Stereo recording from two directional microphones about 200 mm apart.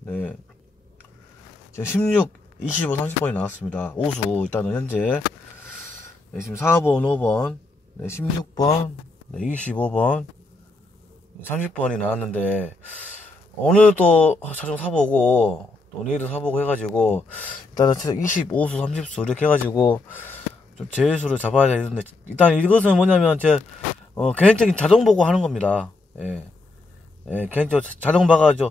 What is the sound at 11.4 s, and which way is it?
Speech, 10° left (ahead or behind).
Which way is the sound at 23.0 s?
5° right (ahead or behind).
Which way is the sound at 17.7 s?
20° left (ahead or behind).